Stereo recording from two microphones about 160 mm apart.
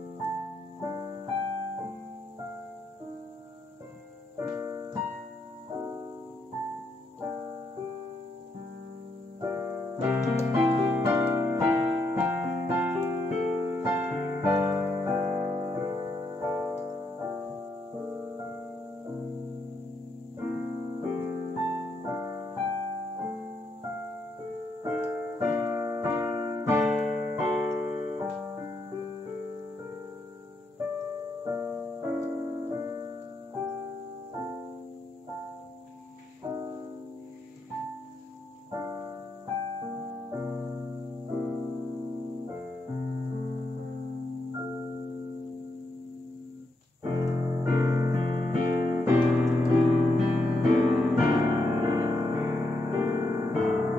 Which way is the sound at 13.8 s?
15° right (ahead or behind).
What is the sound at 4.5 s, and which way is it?
Music, 15° right (ahead or behind).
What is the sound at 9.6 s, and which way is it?
Music, 10° right (ahead or behind).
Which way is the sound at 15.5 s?
20° right (ahead or behind).